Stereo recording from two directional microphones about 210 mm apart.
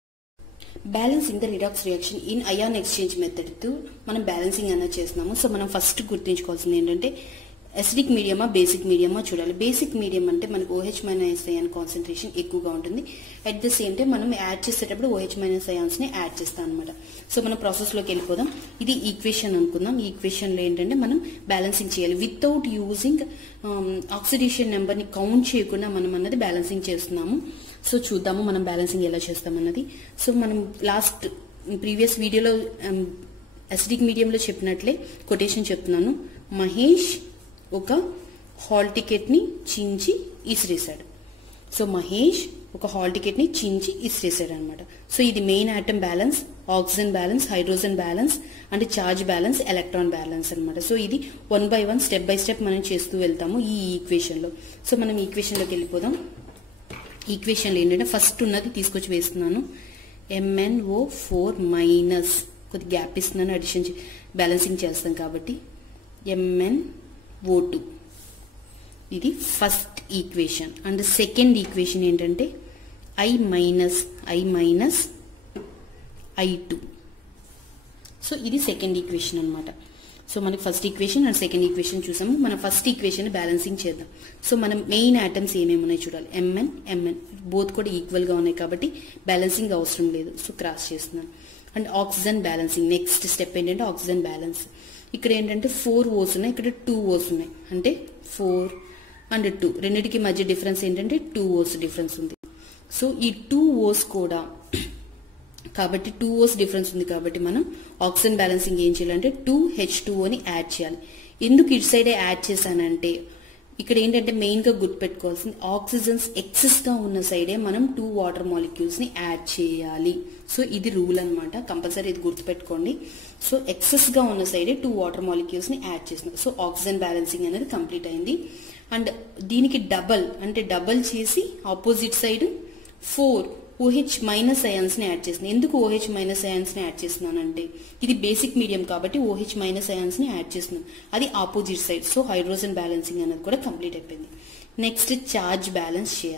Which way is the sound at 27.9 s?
25° left (ahead or behind).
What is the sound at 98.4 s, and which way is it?
A woman's voice, 45° left (ahead or behind).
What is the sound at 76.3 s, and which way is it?
A woman's voice, 40° left (ahead or behind).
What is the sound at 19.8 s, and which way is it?
A woman's voice, 40° left (ahead or behind).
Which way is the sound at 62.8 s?
40° left (ahead or behind).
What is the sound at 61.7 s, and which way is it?
Speech, 45° left (ahead or behind).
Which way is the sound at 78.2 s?
20° left (ahead or behind).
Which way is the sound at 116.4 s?
35° left (ahead or behind).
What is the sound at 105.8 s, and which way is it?
A woman's voice, 35° left (ahead or behind).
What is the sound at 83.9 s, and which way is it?
A woman's voice, 35° left (ahead or behind).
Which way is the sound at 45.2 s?
35° left (ahead or behind).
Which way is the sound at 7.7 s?
35° left (ahead or behind).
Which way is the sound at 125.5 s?
35° left (ahead or behind).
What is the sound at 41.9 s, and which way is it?
A woman's voice, 30° left (ahead or behind).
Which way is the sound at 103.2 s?
35° left (ahead or behind).